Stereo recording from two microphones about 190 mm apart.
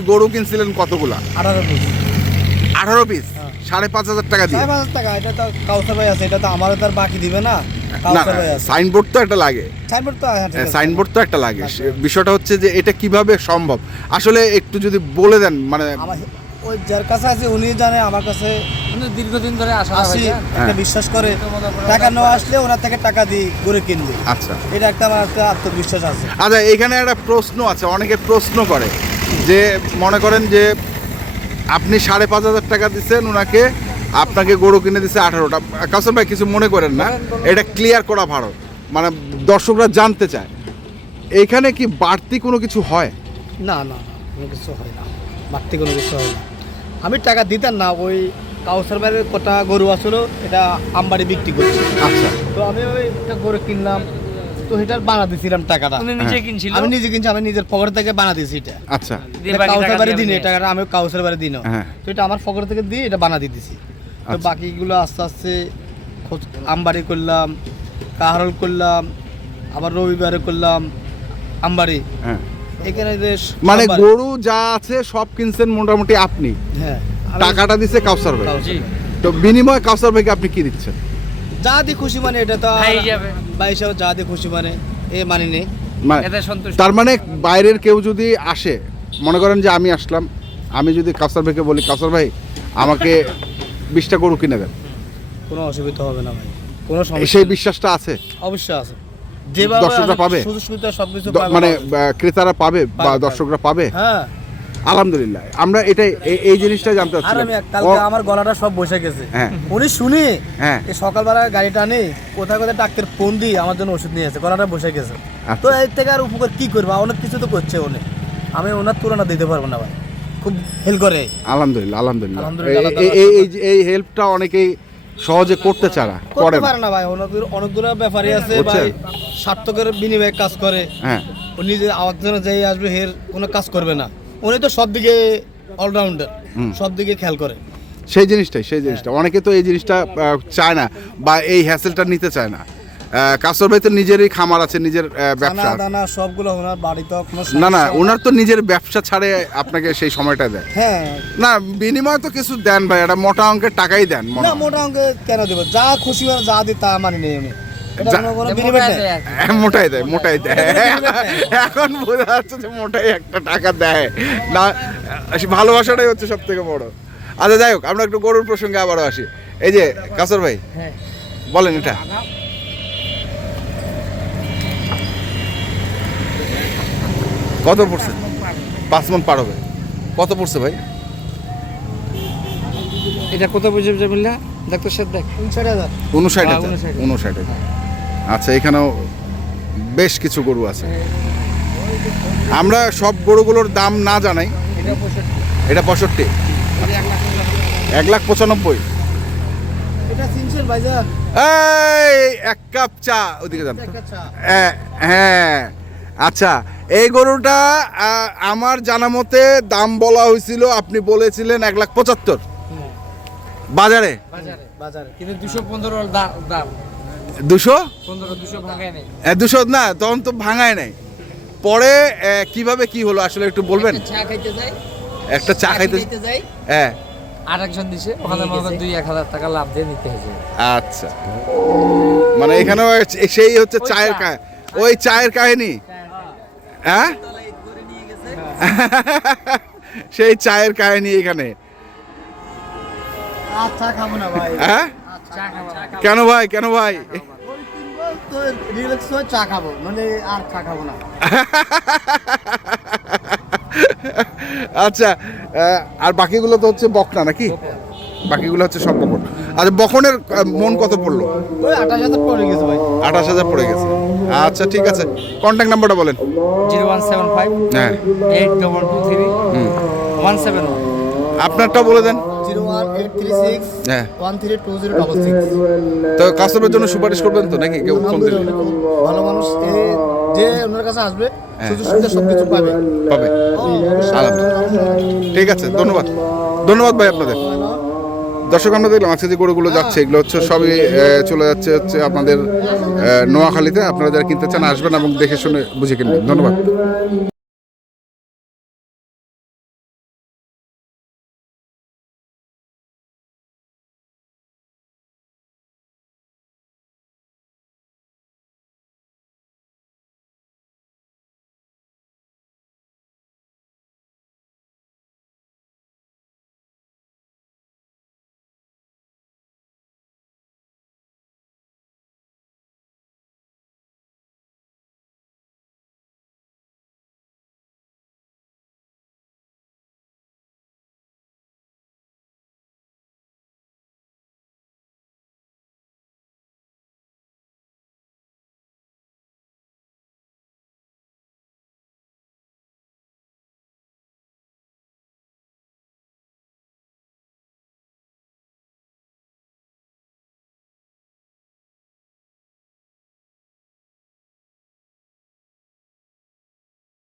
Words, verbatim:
গরু কিনছিলেন কতগুলা? আঠারো পিস। আঠারো পিস সাড়ে পাঁচ হাজার টাকা দিয়ে। পাঁচ হাজার টাকা। এটা তো কাউসার ভাই আছে, এটা তো আমারও তার বাকি দিবে না। সাইনবোর্ড তো একটা লাগে, সাইনবোর্ড তো সাইনবোর্ড তো একটা লাগে। বিষয়টা হচ্ছে যে এটা কিভাবে সম্ভব আসলে একটু যদি বলে দেন। মানে ওই যার কাছে আছে উনি জানে, আমার কাছে দীর্ঘদিন ধরে আসি, একটা বিশ্বাস করে টাকা না আসলে ওনার থেকে টাকা দিই গরু কিনবে। আচ্ছা, এটা একটা আমার একটা আত্মবিশ্বাস আছে। আচ্ছা, এখানে একটা প্রশ্ন আছে, অনেকে প্রশ্ন করে যে মনে করেন যে আপনি সাড়ে পাঁচ হাজার টাকা দিচ্ছেন ওনাকে, আপনাকে গরু কিনে দিচ্ছে আঠারোটা। কাউসার ভাই কিছু মনে করেন না, এটা ক্লিয়ার করা ভালো, মানে দর্শকরা জানতে চায় এইখানে কি বাড়তি কোনো কিছু হয়? না না, কোনো কিছু হয় না, বাড়তি কোনো কিছু হয় না। আমি টাকা দিতাম না, ওই কাউসার ভাইয়ের কটা গরু আসলো, এটা আমবাড়ি বিক্রি করছে। আচ্ছা, তো আমি ওই একটা গরু কিনলাম, তো এটার বানা দিয়েছিলাম টাকাটা। আমি নিজে কিনছি, আমি নিজে কিনছি, আমি নিজের পকেট থেকে বানা দিয়েছি এটা। আচ্ছা, কাউসার বাড়ি দিন এই টাকাটা, আমি কাউসার বাড়ি দিন, তো এটা আমার পকেট থেকে দিয়ে এটা বানা দিয়ে দিছি। তো বাকিগুলো আস্তে আস্তে আমবাড়ি করলাম, কাহারল করলাম, আবার রবিবারে করলাম আমবাড়ি। এখানে মানে গরু যা আছে সব কিনছেন মোটামুটি আপনি? হ্যাঁ, টাকাটা দিছে কাউসার ভাই। তো বিনিময়ে কাউসার ভাইকে আপনি কি দিচ্ছেন? যা দি খুশি মানে, এটা তো ভাই সাহেব যা দি খুশি মানে এ মানে নেই, তার মানে বাইরের কেউ যদি আসে, মনে করেন যে আমি আসলাম, আমি যদি কাউসার ভাইকে বলি কাউসার ভাই আমাকে বিশটা গরু কিনে দেন, কোনো অসুবিধা হবে না ভাই, কোনো সমস্যা। সেই বিশ্বাসটা আছে? অবশ্যই আছে। যেভাবে দর্শকরা পাবে, সুযোগ সুবিধা সবকিছু পাবে, মানে ক্রেতারা পাবে বা দর্শকরা পাবে। হ্যাঁ, আলহামদুলিল্লাহ, আমরা এটাই এই জিনিসটা জানতে চাচ্ছি। আর আমি কালকে আমার গলাটা সব বসে গেছে, উনি শুনি এই সকালবেলা গাড়িটা নেই, কোথায় কোথায় ডাক্তার ফোন দিয়ে আমার জন্য ওষুধ নিয়ে এসে গলাটা বসে গেছে। তো এর থেকে আর উপকার কি করবো, অনেক কিছু তো করছে উনি, আমি ওনার তুলনা দিতে পারবো না ভাই, খুব হেল্প করে। আলহামদুলিল্লাহ, আলহামদুলিল্লাহ, এই এই হেল্পটা অনেকেই সহজে করতে চায় না, করতে পারে না ভাই। অনেকগুলো ব্যাপারই আছে ভাই, স্বার্থকের বিনিময়ে কাজ করে। হ্যাঁ, উনি যে আওয়াজনে যাই আসবে এর কোনো কাজ করবে না, উনি তো সব দিকে অলরাউন্ডার, সব দিকে খেয়াল করে। সেই জিনিসটাই সেই জিনিসটা অনেকে তো এই জিনিসটা চায় না বা এই হ্যাসেলটা নিতে চায় না। কাউসার ভাই তো নিজেরই খামার আছে, নিজের ব্যবসা, দানা সবগুলো ওনার বাড়িতে। না না, ওনার তো নিজের ব্যবসা ছাড়ে আপনাকে সেই সময়টা দেয়। হ্যাঁ, না বিনিময় তো কিছু দেন ভাই, এটা মোটা অঙ্কের টাকাই দেন। না, মোটা অঙ্কে কেন দেব, যা খুশি হয় যা দিই তা মানি নেই আমি। মোটাই দেয়, মোটাই দেয়, এখন বোঝা যাচ্ছে যে মোটাই একটা টাকা দেয় না, ভালোবাসাটাই হচ্ছে সব থেকে বড়। আচ্ছা, যাই হোক, আমরা একটু গরুর প্রসঙ্গে আবারও আসি। এই যে কাউসার ভাই বলেন, এটা কত পড়ছে? পাঁচ মন পার হবে। কত পড়ছে ভাই? এটা কত বুঝে মিললা ডাক্তার সাহেব দেখ উনষাট হাজার উনষাট হাজার উনষাট হাজার। আচ্ছা, এখানেও বেশ কিছু গরু আছে। আমরা সব গরুগুলোর দাম না জানাই। এটা পঁয়ষট্টি, এক লাখ পঁচানব্বই। এই এক কাপ চা ওদিকে যান। হ্যাঁ, আচ্ছা, এই গরুটা আমার জানা মতে দাম বলা হয়েছিল, আপনি বলেছিলেন এক লাখ পঁচাত্তর বাজারে। দুশো পনেরো দুশো দুশো না, তখন তো ভাঙায় নাই। পরে কিভাবে কি হলো আসলে একটু বলবেন? একটা চা খাইতে যাই, হ্যাঁ, আরেকজন দিছে, ওখানে দুই এক হাজার টাকা লাভ দিয়ে নিতে হয়েছে। আচ্ছা, মানে এখানেও সেই হচ্ছে চায়ের ওই চায়ের কাহিনী। হ্যাঁ, সেই চায়ের কাহিনী এখানে। হ্যাঁ, কেন ভাই কেন ভাই চা খাবো মানে আর চা খাবো না। আচ্ছা, আর বাকিগুলো তো হচ্ছে বকনা নাকি? বাকিগুলো হচ্ছে সব বকন। আচ্ছা, বকনের মন কত পড়লো? আঠাশ হাজার পড়ে গেছে ভাই। আঠাশ হাজার পড়ে গেছে। আচ্ছা, ঠিক আছে, কন্ট্যাক্ট নাম্বারটা বলেন। জিরো ওয়ান সেভেন ফাইভ হ্যাঁ eight double two three one seven one. আপনারটা বলে দেন। Zero one eight three six হ্যাঁ one three two zero double six. তো কাস্টমারের জন্য সুপারিশ করবেন তো নাকি? কেউ ফোন দিলে ভালো মানুষ যে ওনার কাছে আসবে সুযোগ সুবিধা সবকিছু পাবে পাবে ঠিক আছে, ধন্যবাদ ধন্যবাদ ভাই আপনাদের। দর্শক, আমরা দেখলাম আজকে যে গরুগুলো যাচ্ছে এগুলো হচ্ছে সবই চলে যাচ্ছে হচ্ছে আপনাদের নোয়াখালীতে। আপনারা যারা কিনতে চান আসবেন এবং দেখে শুনে বুঝে কিনবেন। ধন্যবাদ।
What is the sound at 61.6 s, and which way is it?
Speech, 5° left (ahead or behind).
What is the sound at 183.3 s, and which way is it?
Speech, 55° left (ahead or behind).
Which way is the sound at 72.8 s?
15° left (ahead or behind).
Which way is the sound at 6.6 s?
20° left (ahead or behind).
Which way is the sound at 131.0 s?
Centre (ahead or behind).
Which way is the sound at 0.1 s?
Centre (ahead or behind).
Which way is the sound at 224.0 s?
50° left (ahead or behind).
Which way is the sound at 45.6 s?
25° left (ahead or behind).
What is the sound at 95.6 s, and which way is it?
Speech, 15° left (ahead or behind).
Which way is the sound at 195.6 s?
Centre (ahead or behind).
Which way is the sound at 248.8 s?
Centre (ahead or behind).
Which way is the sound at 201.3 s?
Centre (ahead or behind).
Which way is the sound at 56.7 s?
15° left (ahead or behind).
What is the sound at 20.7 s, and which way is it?
Speech, 40° left (ahead or behind).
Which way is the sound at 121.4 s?
10° left (ahead or behind).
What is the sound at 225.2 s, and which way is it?
Speech, centre (ahead or behind).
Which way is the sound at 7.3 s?
40° left (ahead or behind).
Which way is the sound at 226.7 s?
Centre (ahead or behind).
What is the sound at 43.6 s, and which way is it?
Speech, 15° left (ahead or behind).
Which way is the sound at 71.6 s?
15° left (ahead or behind).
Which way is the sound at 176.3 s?
65° left (ahead or behind).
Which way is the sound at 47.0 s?
15° left (ahead or behind).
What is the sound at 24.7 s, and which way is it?
Speech, 40° left (ahead or behind).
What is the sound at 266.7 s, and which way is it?
Speech, 35° left (ahead or behind).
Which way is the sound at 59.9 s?
15° left (ahead or behind).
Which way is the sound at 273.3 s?
Centre (ahead or behind).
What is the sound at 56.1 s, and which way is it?
Speech, 5° left (ahead or behind).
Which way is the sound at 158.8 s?
20° left (ahead or behind).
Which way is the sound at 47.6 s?
15° left (ahead or behind).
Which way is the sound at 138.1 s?
Centre (ahead or behind).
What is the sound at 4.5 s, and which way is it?
Speech, 35° left (ahead or behind).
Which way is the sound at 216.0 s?
35° left (ahead or behind).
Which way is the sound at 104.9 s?
10° left (ahead or behind).